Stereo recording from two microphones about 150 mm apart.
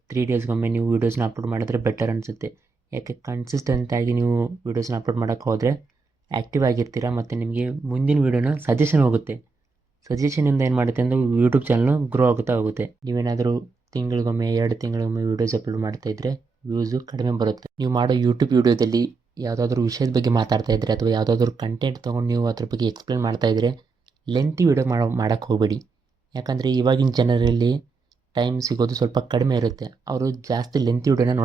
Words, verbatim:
Three ಡೇಸ್ಗೊಮ್ಮೆ ನೀವು ವೀಡಿಯೋಸ್ನ upload ಮಾಡಿದ್ರೆ ಬೆಟರ್ ಅನಿಸುತ್ತೆ. ಯಾಕೆ ಕನ್ಸಿಸ್ಟೆಂಟಾಗಿ ನೀವು ವೀಡಿಯೋಸ್ನ ಅಪ್ಲೋಡ್ ಮಾಡೋಕ್ಕೆ ಹೋದರೆ ಆ್ಯಕ್ಟಿವ್ ಆಗಿರ್ತೀರ ಮತ್ತು ನಿಮಗೆ ಮುಂದಿನ ವೀಡಿಯೋನ ಸಜೆಷನ್ ಹೋಗುತ್ತೆ. ಸಜೆಷನಿಂದ ಏನು ಮಾಡುತ್ತೆ ಅಂದರೆ ಯೂಟ್ಯೂಬ್ ಚಾನಲ್ನು ಗ್ರೋ ಆಗುತ್ತಾ ಹೋಗುತ್ತೆ. ನೀವೇನಾದರೂ ತಿಂಗಳಿಗೊಮ್ಮೆ ಎರಡು ತಿಂಗಳಿಗೊಮ್ಮೆ ವೀಡಿಯೋಸ್ ಅಪ್ಲೋಡ್ ಮಾಡ್ತಾಯಿದ್ರೆ ವ್ಯೂಸು ಕಡಿಮೆ ಬರುತ್ತೆ. ನೀವು ಮಾಡೋ ಯೂಟ್ಯೂಬ್ ವೀಡಿಯೋದಲ್ಲಿ ಯಾವುದಾದ್ರೂ ವಿಷಯದ ಬಗ್ಗೆ ಮಾತಾಡ್ತಾ ಇದ್ದರೆ ಅಥವಾ ಯಾವುದಾದ್ರೂ ಕಂಟೆಂಟ್ ತೊಗೊಂಡು ನೀವು ಅದ್ರ ಬಗ್ಗೆ ಎಕ್ಸ್ಪ್ಲೇನ್ ಮಾಡ್ತಾಯಿದ್ರೆ ಲೆಂತಿ ವೀಡಿಯೋ ಮಾಡೋ ಮಾಡೋಕ್ಕೆ ಹೋಗಬೇಡಿ. ಯಾಕಂದರೆ ಇವಾಗಿನ ಜನರಲ್ಲಿ ಟೈಮ್ ಸಿಗೋದು ಸ್ವಲ್ಪ ಕಡಿಮೆ ಇರುತ್ತೆ. ಅವರು ಜಾಸ್ತಿ ಲೆಂತಿ ವೀಡಿಯೋನ ನೋಡಿ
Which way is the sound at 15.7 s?
25° right (ahead or behind).